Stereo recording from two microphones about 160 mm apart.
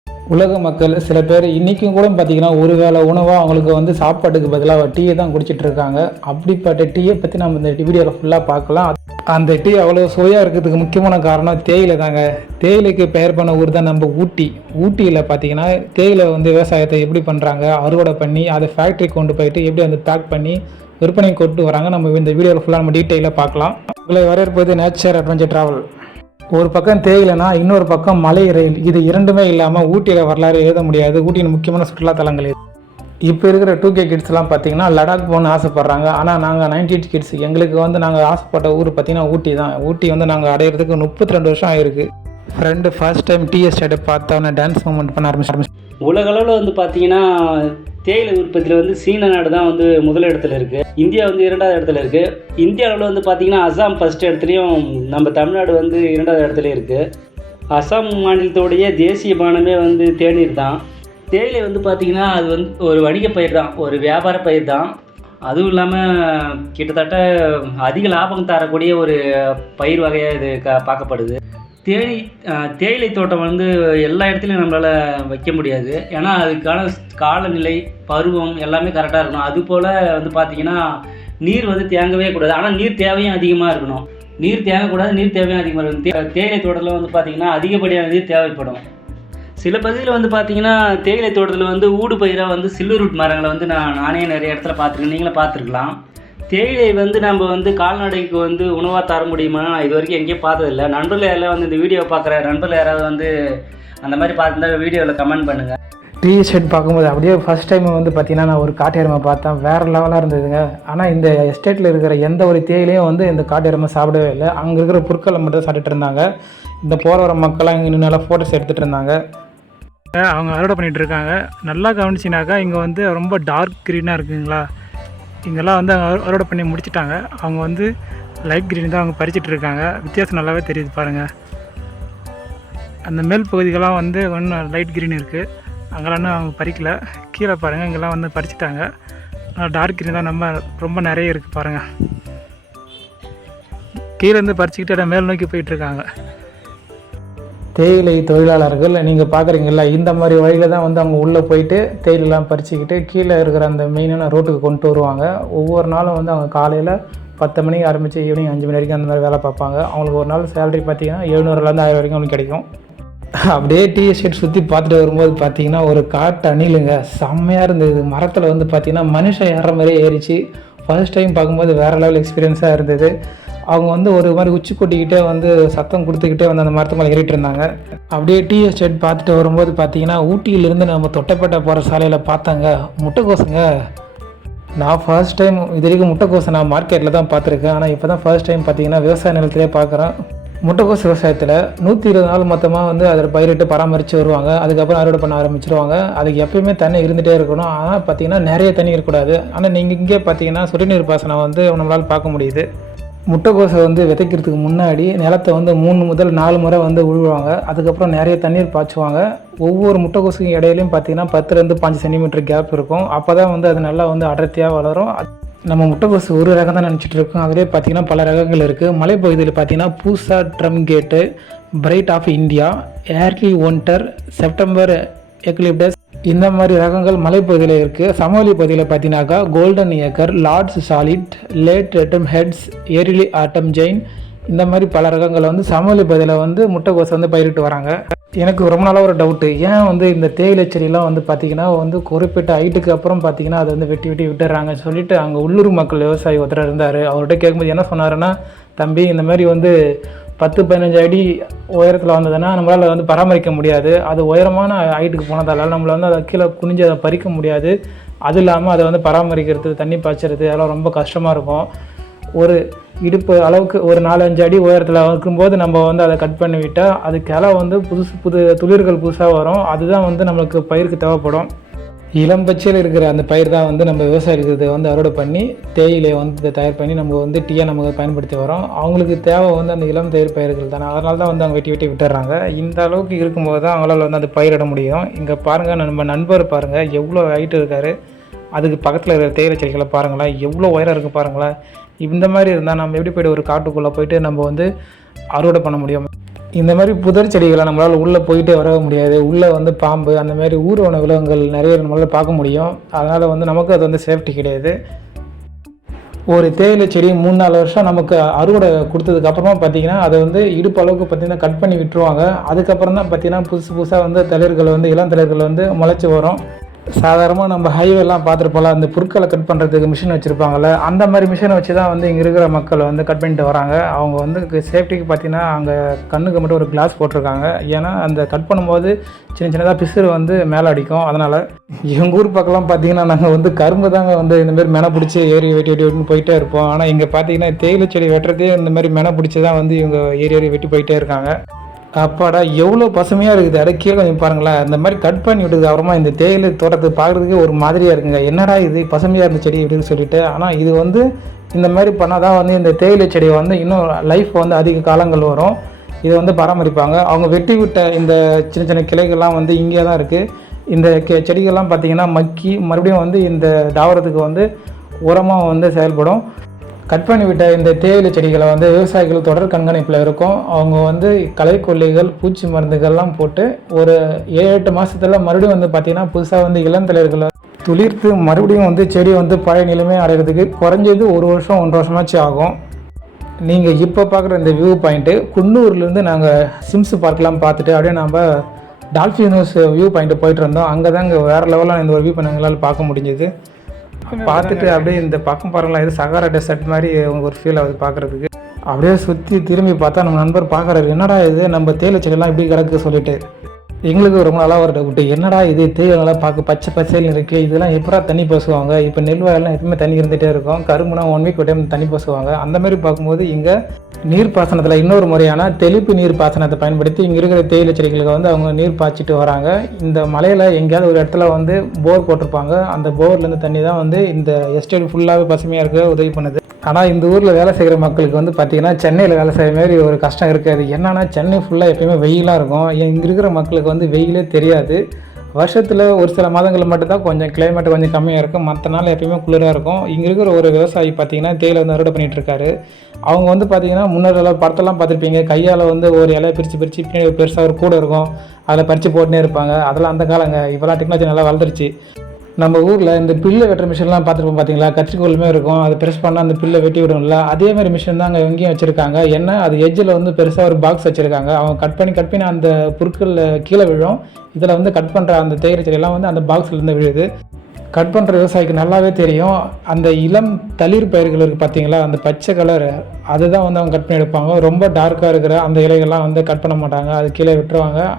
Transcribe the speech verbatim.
உலக மக்கள் சில பேர் இன்றைக்கும் கூட பார்த்திங்கன்னா ஒரு வேளை உணவாக அவங்களுக்கு வந்து சாப்பாட்டுக்கு பதிலாக டீயை தான் குடிச்சிட்டு இருக்காங்க. அப்படிப்பட்ட டீயை பற்றி நம்ம இந்த வீடியோவில் ஃபுல்லாக பார்க்கலாம். அந்த டீ அவ்வளோ சுவையாக இருக்கிறதுக்கு முக்கியமான காரணம் தேயிலை தாங்க. தேயிலைக்கு பெயர் பண்ண ஊர் தான் நம்ம ஊட்டி. ஊட்டியில் பார்த்திங்கன்னா தேயிலை வந்து விவசாயத்தை எப்படி பண்ணுறாங்க, அறுவடை பண்ணி அதை ஃபேக்ட்ரி கொண்டு போயிட்டு எப்படி வந்து பேக் பண்ணி விற்பனை கொண்டு வராங்க. நம்ம இந்த வீடியோவில் ஃபுல்லாக நம்ம டீட்டெயிலாக பார்க்கலாம். உங்களை வரவேற்பது நேச்சர் அட்வென்ச்சர் ட்ராவல். ஒரு பக்கம் தேயிலைனா இன்னொரு பக்கம் மலை ரயில். இது இரண்டுமே இல்லாமல் ஊட்டியில் வரலாறு எழுத முடியாது. ஊட்டியின் முக்கியமான சுற்றுலாத்தலங்கள் இது. இப்போ இருக்கிற டூ கே கிட்ஸ்லாம் பார்த்திங்கன்னா லடாக் போகணுன்னு ஆசைப்பட்றாங்க. ஆனால் நாங்கள் நைன்டி எயிட் கிட்ஸ் எங்களுக்கு வந்து நாங்கள் ஆசைப்பட்ட ஊர் பார்த்திங்கன்னா ஊட்டி தான். ஊட்டி வந்து நாங்கள் அடையிறதுக்கு முப்பத்தி ரெண்டு வருஷம் ஆகிருக்கு. ஃப்ரெண்டு ஃபர்ஸ்ட் டைம் டீ எஸ்டேட்டை பார்த்தோன்னே டான்ஸ் மூமெண்ட் பண்ண ஆரம்பிச்சு ஆரம்பிச்சு உலகளவில் வந்து பார்த்திங்கன்னா தேயிலை உற்பத்தியில் வந்து சீன நாடு தான் வந்து முதல் இடத்துல இருக்குது. இந்தியா வந்து இரண்டாவது இடத்துல இருக்குது. இந்தியாவில் வந்து பார்த்திங்கன்னா அசாம் ஃபஸ்ட் இடத்துலையும் நம்ம தமிழ்நாடு வந்து இரண்டாவது இடத்துல இருக்குது. அசாம் மாநிலத்தோடைய தேசிய பானமே வந்து தேநீர் தான். தேயிலை வந்து பார்த்திங்கன்னா அது வந்து ஒரு வணிக பயிர் தான், ஒரு வியாபார பயிர் தான். அதுவும் இல்லாமல் கிட்டத்தட்ட அதிக லாபம் தரக்கூடிய ஒரு பயிர் வகையாக இது க பார்க்கப்படுது. தேனி தேயிலை தோட்டம் வந்து எல்லா இடத்துலையும் நம்மளால் வைக்க முடியாது. ஏன்னா அதுக்கான காலநிலை பருவம் எல்லாமே கரெக்டாக இருக்கணும். அதுபோல் வந்து பார்த்திங்கன்னா நீர் வந்து தேங்கவே கூடாது. ஆனால் நீர் தேவையும் அதிகமாக இருக்கணும். நீர் தேங்கக்கூடாது, நீர் தேவையும் அதிகமாக இருக்கணும். தே தேயிலை தோட்டத்தில் வந்து பார்த்திங்கன்னா அதிகப்படியான நீர் தேவைப்படும். சில பகுதியில் வந்து பார்த்திங்கன்னா தேயிலை தோட்டத்தில் வந்து ஊடு பயிராக வந்து சில்வர்வுட் மரங்களை வந்து நான் நானே நிறைய இடத்துல பார்த்துருக்கேன். நீங்களும் பார்த்துருக்கலாம். தேயிலை வந்து நம்ம வந்து கால்நடைக்கு வந்து உணவாக தர முடியுமா? நான் இது வரைக்கும் எங்கேயும் பார்த்ததில்லை. நண்பர்கள் யாரெல்லாம் வந்து இந்த வீடியோ பார்க்குற நண்பர்கள் யாராவது வந்து அந்த மாதிரி பார்த்துருந்தா வீடியோவில் கமெண்ட் பண்ணுங்கள். டீ எஸ்டேட் பார்க்கும்போது அப்படியே ஃபஸ்ட் டைம் வந்து பார்த்திங்கன்னா நான் ஒரு காட்டு எருமை பார்த்தேன். வேறு லெவலாக இருந்ததுங்க. ஆனால் இந்த எஸ்டேட்டில் இருக்கிற எந்த ஒரு தேயிலையும் வந்து இந்த காட்டு எருமை சாப்பிடவே இல்லை. அங்கே இருக்கிற புற்களை மட்டும் சாப்பிட்டுட்டு இருந்தாங்க. இந்த போகிற வர மக்கள்லாம் இங்கே இன்னும் நல்லா ஃபோட்டோஸ் எடுத்துகிட்டு இருந்தாங்க. அவங்க அறுவடை பண்ணிகிட்டு இருக்காங்க. நல்லா கவனிச்சினாக்கா இங்கே வந்து ரொம்ப டார்க் க்ரீனாக இருக்குங்களா. இங்கெல்லாம் வந்து அறுவடை பண்ணி முடிச்சுட்டாங்க. அவங்க வந்து லைட் க்ரீன் தான் அவங்க பறிச்சிட்டு இருக்காங்க. வித்தியாசம் நல்லாவே தெரியுது பாருங்கள். அந்த மேல் பகுதிகள்லாம் வந்து ஒன்றும் லைட் க்ரீன் இருக்குது. அங்கெல்லாம் அவங்க பறிக்கலை. கீழே பாருங்கள் இங்கெல்லாம் வந்து பறிச்சிட்டாங்க. ஆனால் டார்க் க்ரீன் தான் நம்ம ரொம்ப நிறைய இருக்குது பாருங்கள். கீழேருந்து பறிச்சிக்கிட்டு மேல் நோக்கி போயிட்டுருக்காங்க. தேயிலை தொழிலாளர்கள் நீங்கள் பார்க்குறீங்களா, இந்த மாதிரி வழியில் தான் வந்து அவங்க உள்ளே போயிட்டு தேயிலெலாம் பறிச்சுக்கிட்டு கீழே இருக்கிற அந்த மெயினான ரோட்டுக்கு கொண்டு வருவாங்க. ஒவ்வொரு நாளும் வந்து அவங்க காலையில் பத்து மணிக்கு ஆரம்பித்து ஈவினிங் அஞ்சு மணி வரைக்கும் அந்த மாதிரி வேலை பார்ப்பாங்க. அவங்களுக்கு ஒரு நாள் சேலரி பார்த்திங்கன்னா எழுநூறுலேருந்து ஆயிரம் வரைக்கும் அவங்களுக்கு கிடைக்கும். அப்படியே டீ எஸ்டேட் சுற்றி பார்த்துட்டு வரும்போது பார்த்திங்கன்னா ஒரு காட்டு அணிலுங்க செம்மையாக இருந்தது. மரத்தில் வந்து பார்த்திங்கன்னா மனுஷன் ஏற மாதிரியே ஏறிச்சு. ஃபர்ஸ்ட் டைம் பார்க்கும்போது வேறு லெவல் எக்ஸ்பீரியன்ஸாக இருந்தது. அவங்க வந்து ஒரு மாதிரி உச்சி கொட்டிக்கிட்டே வந்து சத்தம் கொடுத்துக்கிட்டே வந்து அந்த மரத்து மேலே ஏறிட்டு இருந்தாங்க. அப்படியே டீ எஸ்டேட் பார்த்துட்டு வரும்போது பார்த்திங்கன்னா ஊட்டியிலேருந்து நம்ம தொட்டைப்பேட்டை போகிற சாலையில் பார்த்தாங்க முட்டைக்கோசுங்க. நான் ஃபர்ஸ்ட் டைம் இது வரைக்கும் முட்டைக்கோசை நான் மார்க்கெட்டில் தான் பார்த்துருக்கேன். ஆனால் இப்போ தான் ஃபர்ஸ்ட் டைம் பார்த்திங்கன்னா விவசாய நிலத்திலே பார்க்குறேன். முட்டைக்கோசு விவசாயத்தில் நூற்றி இருபது நாள் மொத்தமாக வந்து அதில் பயிரிட்டு பராமரித்து வருவாங்க. அதுக்கப்புறம் அறுவடை பண்ண ஆரம்பிச்சிருவாங்க. அதுக்கு எப்பயுமே தண்ணி இருந்துகிட்டே இருக்கணும். ஆனால் பார்த்திங்கன்னா நிறைய தண்ணி இருக்கக்கூடாது. ஆனால் நீங்கள் இங்கே பார்த்திங்கன்னா சொட்டுநீர் பாசனம் வந்து நம்மளால் பார்க்க முடியுது. முட்டைக்கோசை வந்து விதைக்கிறதுக்கு முன்னாடி நிலத்தை வந்து மூணு முதல் நாலு முறை வந்து உழுவாங்க. அதுக்கப்புறம் நிறைய தண்ணீர் பாய்ச்சுவாங்க. ஒவ்வொரு முட்டைக்கோசுக்கும் இடையிலையும் பார்த்திங்கன்னா பத்துலேருந்து பாஞ்சு சென்டிமீட்டர் கேப் இருக்கும். அப்போ தான் வந்து அது நல்லா வந்து அடர்த்தியாக வளரும். நம்ம முட்டைக்கோசு ஒரு ரகம் தான் நினச்சிட்டு இருக்கோம். அதிலே பார்த்திங்கன்னா பல ரகங்கள் இருக்குது. மலைப்பகுதியில் பார்த்திங்கன்னா பூசா ட்ரம் கேட்டு, bright of India, early wonder, September எக்லிப்டஸ் இந்த மாதிரி ரகங்கள் மலைப்பகுதியில் இருக்குது. சமவெளி பகுதியில் பார்த்தீங்கன்னாக்கா golden acre, Lord's solid, late ரெட்டம் heads, ஏரிலி ஆட்டம் ஜெயின் இந்த மாதிரி பல ரகங்கள் வந்து சமவெளி பகுதியில் வந்து முட்டைக்கோசை வந்து பயிரிட்டு வராங்க. எனக்கு ரொம்ப நாளாக ஒரு டவுட்டு, ஏன் வந்து இந்த தேயிலை செடியெலாம் வந்து பார்த்திங்கன்னா வந்து குறிப்பிட்ட ஹைட்டுக்கு அப்புறம் பார்த்திங்கன்னா அதை வந்து வெட்டி வெட்டி விட்டுறாங்கன்னு சொல்லிட்டு அங்கே உள்ளூர் மக்கள் விவசாயி ஒருத்தர் இருந்தார். அவர்கிட்ட கேட்கும்போது என்ன சொன்னாருன்னா, தம்பி இந்த மாதிரி வந்து பத்து பதினஞ்சு அடி உயரத்தில் வந்ததுன்னா நம்மளால் அதை வந்து பராமரிக்க முடியாது. அது உயரமான ஹைட்டுக்கு போனதால் நம்மளை வந்து அதை கீழே குனிஞ்சு அதை பறிக்க முடியாது. அது இல்லாமல் அதை வந்து பராமரிக்கிறது, தண்ணி பாய்ச்சறது அதெல்லாம் ரொம்ப கஷ்டமாக இருக்கும். ஒரு இடுப்பு அளவுக்கு ஒரு நாலஞ்சு அடி உயரத்தில் இருக்கும்போது நம்ம வந்து அதை கட் பண்ணி விட்டால் அது கிளை வந்து புதுசு புது துளிர்கள் புதுசாக வரும். அதுதான் வந்து நம்மளுக்கு பயிருக்கு தேவைப்படும். இளம்பச்சையில் இருக்கிற அந்த பயிர் தான் வந்து நம்ம விவசாயிகளுக்கு வந்து அறுவடை பண்ணி தேயிலையை வந்து தயார் பண்ணி நம்ம வந்து டீயாக நமக்கு பயன்படுத்தி வரோம். அவங்களுக்கு தேவை வந்து அந்த இளம் தேயிலை பயிர்கள் தானே, அதனால தான் வந்து அவங்க வெட்டி வெட்டி விட்டுறாங்க. இந்த அளவுக்கு இருக்கும்போது தான் அவங்களால வந்து அந்த பயிரிட முடியும். இங்கே பாருங்கள், நம்ம நண்பர் பாருங்கள் எவ்வளோ ஹைட்டு இருக்கார். அதுக்கு பக்கத்தில் இருக்கிற தேயிலை செடிகளை பாருங்களேன், எவ்வளோ உயரம் இருக்குது பாருங்களேன். இந்த மாதிரி இருந்தால் நம்ம எப்படி போய்ட்டு ஒரு காட்டுக்குள்ளே போய்ட்டு நம்ம வந்து அறுவடை பண்ண முடியும்? இந்த மாதிரி புதர் செடிகளை நம்மளால் உள்ளே போயிட்டே வர முடியாது. உள்ளே வந்து பாம்பு அந்த மாதிரி ஊர்வன விலங்குகள் நிறைய நம்மளால் பார்க்க முடியும். அதனால் வந்து நமக்கு அது வந்து சேஃப்டி கிடையாது. ஒரு தேயிலை செடி மூணு நாலு வருஷம் நமக்கு அறுவடை கொடுத்ததுக்கப்புறமா பார்த்திங்கன்னா அதை வந்து இடுப்பு அளவுக்கு பார்த்திங்கன்னா கட் பண்ணி விட்டுருவாங்க. அதுக்கப்புறம் தான் பார்த்திங்கன்னா புதுசு புதுசாக வந்து தளிர்கள் வந்து இளம் தளிர்கள் வந்து முளைச்சி வரும். சாதாரணமாக நம்ம ஹைவேலாம் பார்த்துருப்போம்ல, அந்த புற்களை கட் பண்ணுறதுக்கு மிஷின் வச்சுருப்பாங்கள்ல, அந்த மாதிரி மிஷினை வச்சு தான் வந்து இங்கே இருக்கிற மக்கள் வந்து கட் பண்ணிட்டு வராங்க. அவங்க வந்து சேஃப்டிக்கு பார்த்திங்கன்னா அங்கே கண்ணுக்கு மட்டும் ஒரு கிளாஸ் போட்டிருக்காங்க. ஏன்னா அந்த கட் பண்ணும்போது சின்ன சின்னதாக பிசுறு வந்து மேலே அடிக்கும். அதனால் எங்கள் ஊர் பக்கம்லாம் பார்த்திங்கன்னா நாங்கள் வந்து கரும்பு தாங்க வந்து இந்தமாரி மெனை பிடிச்சி ஏறி வெட்டி வெட்டி வெட்டின்னு போயிட்டே இருப்போம். ஆனால் இங்கே பார்த்திங்கன்னா தேயிலை செடி வெட்டுறதே இந்த மாதிரி மெனை பிடிச்சி தான் வந்து இவங்க ஏறி ஏறி வெட்டி போயிட்டே இருக்காங்க. அப்பாடா எவ்வளோ பசுமையாக இருக்குது. அட கீழே கொஞ்சம் பாருங்களேன், இந்த மாதிரி கட் பண்ணி விட்டதுக்கு அப்புறமா இந்த தேயிலை தோட்டத்துக்கு பார்க்குறதுக்கே ஒரு மாதிரியாக இருக்குங்க. என்னடா இது பசுமையாக இருந்த செடி அப்படின்னு சொல்லிட்டு. ஆனால் இது வந்து இந்த மாதிரி பண்ணால் தான் வந்து இந்த தேயிலை செடியை வந்து இன்னும் லைஃப் வந்து அதிக காலங்கள் வரும். இதை வந்து பராமரிப்பாங்க. அவங்க வெட்டி விட்ட இந்த சின்ன சின்ன கிளைகள்லாம் வந்து இங்கே தான் இருக்குது. இந்த செடிகள்லாம் பார்த்திங்கன்னா மக்கி மறுபடியும் வந்து இந்த தாவரத்துக்கு வந்து உரமாக வந்து செயல்படும். கட் பண்ணிவிட்ட இந்த தேயிலை செடிகளை வந்து விவசாயிகள் தொடர் கண்காணிப்பில் இருக்கும். அவங்க வந்து களைக்கொல்லிகள் பூச்சி மருந்துகள்லாம் போட்டு ஒரு ஏழு எட்டு மாதத்தில் மறுபடியும் வந்து பார்த்திங்கன்னா புதுசாக வந்து இளந்தளிர்களை துளிர்த்து மறுபடியும் வந்து செடி வந்து பழைய நிலைமை அடைகிறதுக்கு குறைஞ்சது ஒரு வருஷம் ஒன்றரை வருஷமாச்சு ஆகும். நீங்கள் இப்போ பார்க்குற இந்த வியூ பாயிண்ட்டு குன்னூர்லேருந்து நாங்கள் சிம்ஸ் பார்க்கெலாம் பார்த்துட்டு அப்படியே நம்ம டால்ஃபின் ஹவுஸ் வியூ பாயிண்ட்டு போயிட்டு இருந்தோம். அங்கே தான் இங்கே வேறு லெவலில் இந்த ஒரு வியூ பண்ண எங்களால் பார்க்க முடிஞ்சது. பார்த்துட்டு அப்படியே இந்த பக்கம் பாருங்களா, இது சகாரா டெசர்ட் மாதிரி உங்களுக்கு ஒரு ஃபீல் ஆகுது பார்க்குறதுக்கு. அப்படியே சுற்றி திரும்பி பார்த்தா நம்ம நண்பர் பார்க்குறாரு, என்னடா இது நம்ம தேயிலை செடியெல்லாம் இப்படி கிடக்கு சொல்லிட்டு. எங்களுக்கு ரொம்ப நாளாக ஒரு டவுட்டு, என்னடா இது தேயிலை நல்லா பார்க்க பச்சை பச்சையில் இருக்குது, இதெல்லாம் எப்படா தண்ணி பசுவாங்க? இப்போ நெல் வயல்லாம் எப்பவுமே தண்ணி இருந்துகிட்டே இருக்கும். கரும்புனா ஒன் வீக் ஒரு டைம் தண்ணி பசுவாங்க. அந்த மாதிரி பார்க்கும்போது இங்கே நீர் பாசனத்தில் இன்னொரு முறையான தெளிப்பு நீர் பாசனத்தை பயன்படுத்தி இங்கே இருக்கிற தேயிலை செடிகளுக்கு வந்து அவங்க நீர் பாய்ச்சிட்டு வராங்க. இந்த மலையில் எங்கேயாவது ஒரு இடத்துல வந்து போர் போட்டிருப்பாங்க. அந்த போர்லேருந்து தண்ணி தான் வந்து இந்த எஸ்டேட் ஃபுல்லாகவே பசுமையாக இருக்க உதவி பண்ணுது. ஆனால் இந்த ஊரில் வேலை செய்கிற மக்களுக்கு வந்து பார்த்திங்கன்னா சென்னையில் வேலை செய்கிற மாதிரி ஒரு கஷ்டம் இருக்காது. என்னன்னா சென்னை ஃபுல்லாக எப்பயுமே வெயிலாக இருக்கும். இங்கே இருக்கிற மக்களுக்கு வந்து வெயிலே தெரியாது. வருஷத்தில் ஒரு சில மாதங்கள் மட்டும்தான் கொஞ்சம் கிளைமேட் கொஞ்சம் கம்மியாக இருக்கும். மற்ற நாள் எப்பயுமே குளிராக இருக்கும். இங்கே இருக்கிற ஒரு விவசாயி பார்த்திங்கன்னா தேயிலை வந்து அறுவடை பண்ணிகிட்ருக்காரு. அவங்க வந்து பார்த்திங்கன்னா முன்னாடி படத்தெல்லாம் பார்த்துருப்பீங்க, கையால் வந்து ஒரு இலையை பிரித்து பிரித்து பின்னாடி பெருசாக ஒரு கூட இருக்கும், அதில் பறித்து போட்டுனே இருப்பாங்க. அதெல்லாம் அந்த காலங்க. இப்போலாம் டெக்னாலஜி நல்லா வளர்ந்துருச்சு. நம்ம ஊரில் இந்த பில்லை வெட்டுற மிஷின்லாம் பார்த்துருப்போம் பார்த்தீங்களா, கத்திரிக்கோளுமே இருக்கும். அதை ப்ரெஸ் பண்ணால் அந்த பில்லை வெட்டி விடும்ல, அதே மாதிரி மிஷின் தான் அங்கே எங்கேயும் வச்சுருக்காங்க. ஏன்னா அது எஜ்ஜில் வந்து பெருசாக ஒரு பாக்ஸ் வச்சுருக்காங்க. அவங்க கட் பண்ணி கட் பண்ணி அந்த பொருட்கள் கீழே விழும். இதில் வந்து கட் பண்ணுற அந்த தேயிலை செடியெல்லாம் வந்து அந்த பாக்ஸ்லேருந்து விழுது. கட் பண்ணுற விவசாயிக்கு நல்லாவே தெரியும். அந்த இளம் தளிர் பயிர்கள் இருக்குது பார்த்தீங்களா, அந்த பச்சை கலர், அதுதான் வந்து அவங்க கட் பண்ணி எடுப்பாங்க. ரொம்ப டார்க்காக இருக்கிற அந்த இலைகள்லாம் வந்து கட் பண்ண மாட்டாங்க, அது கீழே விட்டுருவாங்க.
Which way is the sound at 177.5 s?
20° right (ahead or behind).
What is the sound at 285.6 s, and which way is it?
A man's voice, 5° right (ahead or behind).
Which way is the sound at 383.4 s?
10° right (ahead or behind).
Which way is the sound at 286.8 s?
5° right (ahead or behind).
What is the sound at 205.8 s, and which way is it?
A man's voice, 10° right (ahead or behind).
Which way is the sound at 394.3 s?
15° right (ahead or behind).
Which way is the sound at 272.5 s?
25° right (ahead or behind).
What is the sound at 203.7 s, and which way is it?
A man's voice, 20° right (ahead or behind).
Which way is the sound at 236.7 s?
10° right (ahead or behind).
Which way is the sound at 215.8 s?
10° right (ahead or behind).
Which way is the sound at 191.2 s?
25° right (ahead or behind).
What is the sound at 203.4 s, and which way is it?
A man's voice, 10° right (ahead or behind).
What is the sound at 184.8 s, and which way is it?
A man's voice, 25° right (ahead or behind).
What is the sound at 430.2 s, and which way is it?
Speech, 20° right (ahead or behind).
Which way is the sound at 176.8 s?
30° right (ahead or behind).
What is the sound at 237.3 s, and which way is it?
A man's voice, 25° right (ahead or behind).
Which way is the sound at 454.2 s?
30° right (ahead or behind).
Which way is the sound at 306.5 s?
25° right (ahead or behind).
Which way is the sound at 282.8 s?
10° right (ahead or behind).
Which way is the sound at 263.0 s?
20° right (ahead or behind).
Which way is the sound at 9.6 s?
30° right (ahead or behind).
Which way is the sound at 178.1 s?
35° right (ahead or behind).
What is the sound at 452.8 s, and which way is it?
Speech, 30° right (ahead or behind).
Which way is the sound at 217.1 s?
25° right (ahead or behind).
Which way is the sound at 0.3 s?
30° right (ahead or behind).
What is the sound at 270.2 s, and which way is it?
A man's voice, 25° right (ahead or behind).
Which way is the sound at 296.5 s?
20° right (ahead or behind).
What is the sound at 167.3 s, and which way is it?
A man's voice, 30° right (ahead or behind).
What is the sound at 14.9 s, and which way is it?
A man's voice, 35° right (ahead or behind).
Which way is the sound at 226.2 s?
25° right (ahead or behind).